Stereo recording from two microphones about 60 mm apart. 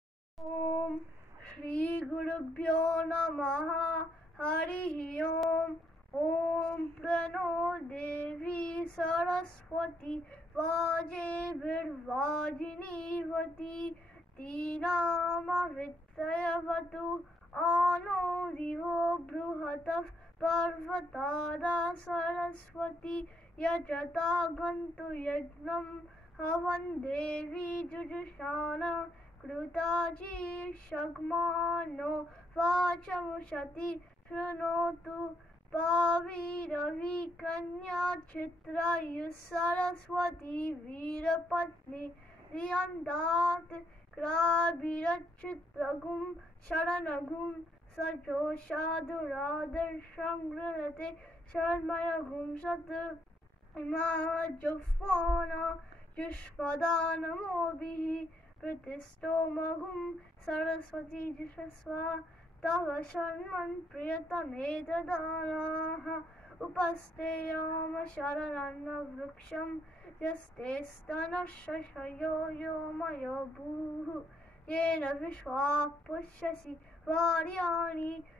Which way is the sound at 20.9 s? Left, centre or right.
Centre.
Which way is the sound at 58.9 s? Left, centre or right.
Centre.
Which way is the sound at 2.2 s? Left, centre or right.
Left.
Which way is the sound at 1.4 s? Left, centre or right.
Left.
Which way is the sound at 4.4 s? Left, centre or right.
Centre.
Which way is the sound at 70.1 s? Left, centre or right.
Centre.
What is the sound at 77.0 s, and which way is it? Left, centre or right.
A woman's voice, centre.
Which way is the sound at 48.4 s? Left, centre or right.
Centre.